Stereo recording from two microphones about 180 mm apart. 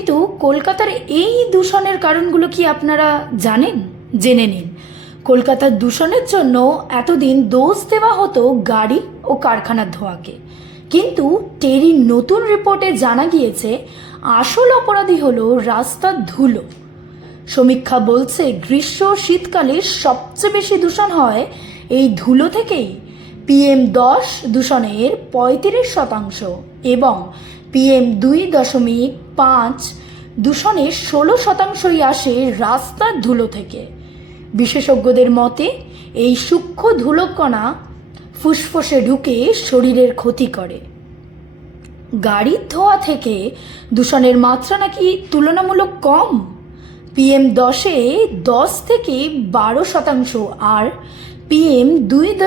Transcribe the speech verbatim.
কিন্তু কলকাতার এই দূষণের কারণগুলো কি আপনারা জানেন? জেনে নিন। কলকাতার দূষণের জন্য এতদিন দোষ দেওয়া হতো গাড়ি ও কারখানার ধোঁয়াকে, কিন্তু টেরির নতুন রিপোর্টে জানা গিয়েছে আসল অপরাধী হলো রাস্তার ধুলো। সমীক্ষা বলছে গ্রীষ্ম শীতকালে সবচেয়ে বেশি দূষণ হয় এই ধুলো থেকেই। পিএম দশ দূষণের পঁয়ত্রিশ শতাংশ এবং পিএম দুই দশমিক পাঁচ দূষণের ষোলো শতাংশই আসে রাস্তার ধুলো থেকে। বিশেষজ্ঞদের মতে এই সূক্ষ্ম ধুলোকণা ফুসফুসে ঢুকে শরীরের ক্ষতি করে। গাড়ির ধোঁয়া থেকে দূষণের মাত্রা নাকি তুলনামূলক কম। পিএম দশে দশ থেকে বারো শতাংশ আর পিএম দুই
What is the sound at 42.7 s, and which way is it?
A woman's voice, 20° right (ahead or behind).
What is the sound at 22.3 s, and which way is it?
Speech, 35° right (ahead or behind).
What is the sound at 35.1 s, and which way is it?
A woman's voice, 30° right (ahead or behind).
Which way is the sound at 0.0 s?
35° right (ahead or behind).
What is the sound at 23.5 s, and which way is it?
A woman's voice, 20° right (ahead or behind).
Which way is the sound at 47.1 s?
25° right (ahead or behind).